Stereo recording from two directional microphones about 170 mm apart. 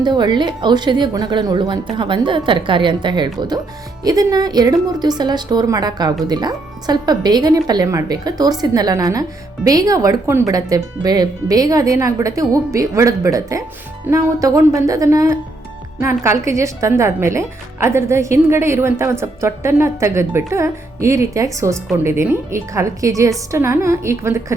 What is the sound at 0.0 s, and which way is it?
A woman's voice, 25° right (ahead or behind).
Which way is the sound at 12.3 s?
20° right (ahead or behind).